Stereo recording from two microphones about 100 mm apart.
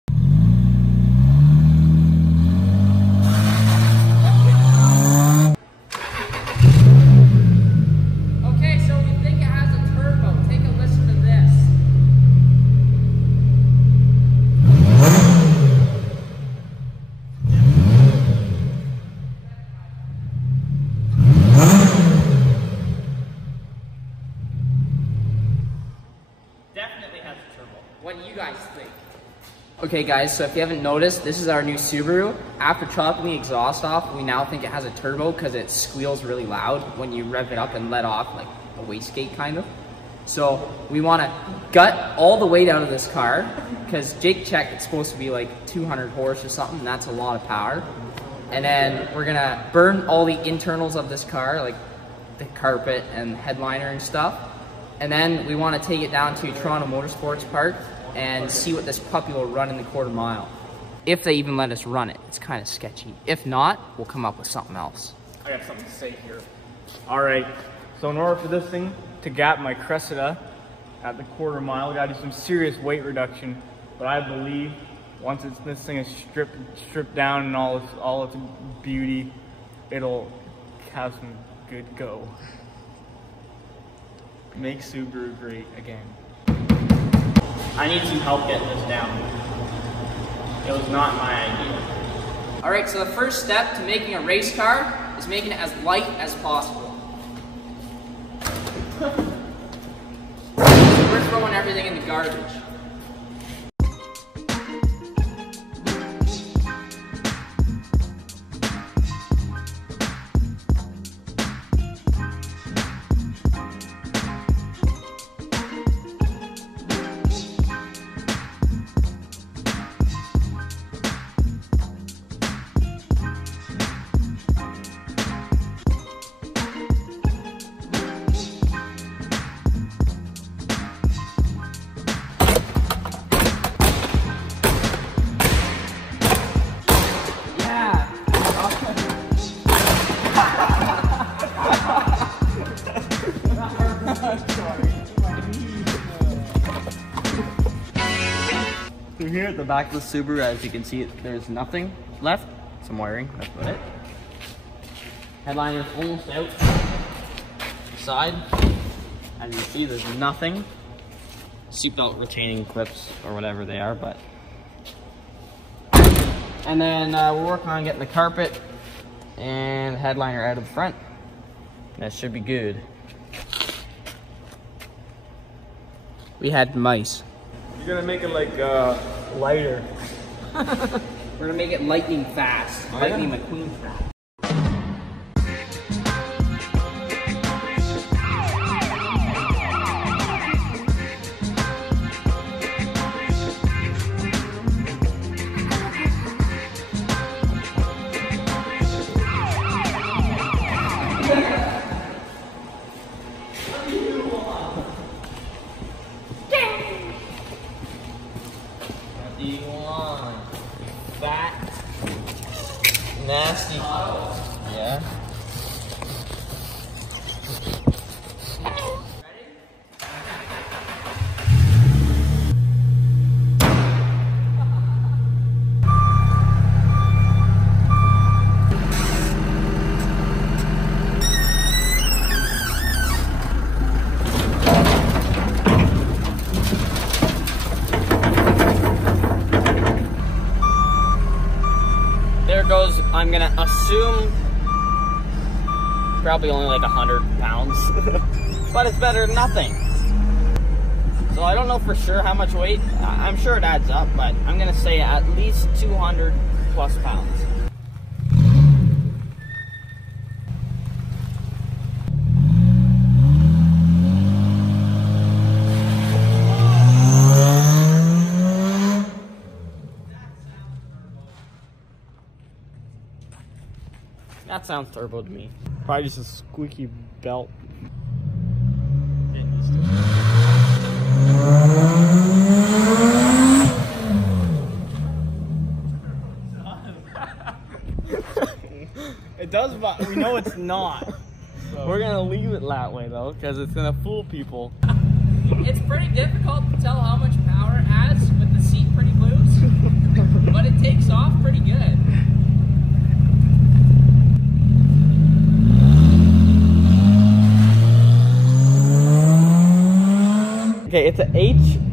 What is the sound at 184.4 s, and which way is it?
Music, centre (ahead or behind).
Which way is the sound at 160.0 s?
15° left (ahead or behind).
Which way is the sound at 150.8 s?
5° left (ahead or behind).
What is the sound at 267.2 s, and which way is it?
Vehicle, 75° right (ahead or behind).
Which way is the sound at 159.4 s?
30° left (ahead or behind).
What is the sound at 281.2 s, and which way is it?
Vehicle, 45° right (ahead or behind).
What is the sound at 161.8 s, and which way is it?
Speech, 55° left (ahead or behind).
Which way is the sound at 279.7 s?
55° right (ahead or behind).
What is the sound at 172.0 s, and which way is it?
Speech, 10° right (ahead or behind).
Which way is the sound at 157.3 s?
10° left (ahead or behind).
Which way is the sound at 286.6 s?
55° right (ahead or behind).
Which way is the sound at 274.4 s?
90° right.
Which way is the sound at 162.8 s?
Centre (ahead or behind).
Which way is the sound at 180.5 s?
5° left (ahead or behind).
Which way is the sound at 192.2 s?
Centre (ahead or behind).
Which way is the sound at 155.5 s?
10° left (ahead or behind).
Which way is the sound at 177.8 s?
5° left (ahead or behind).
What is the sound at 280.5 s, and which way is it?
Vehicle, centre (ahead or behind).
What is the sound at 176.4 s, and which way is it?
Speech, 45° right (ahead or behind).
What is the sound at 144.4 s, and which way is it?
Music, centre (ahead or behind).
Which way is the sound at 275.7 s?
Centre (ahead or behind).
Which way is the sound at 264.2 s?
20° right (ahead or behind).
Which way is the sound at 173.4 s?
45° right (ahead or behind).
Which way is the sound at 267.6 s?
70° right (ahead or behind).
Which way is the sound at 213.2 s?
80° right.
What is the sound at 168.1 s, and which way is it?
A man's voice, centre (ahead or behind).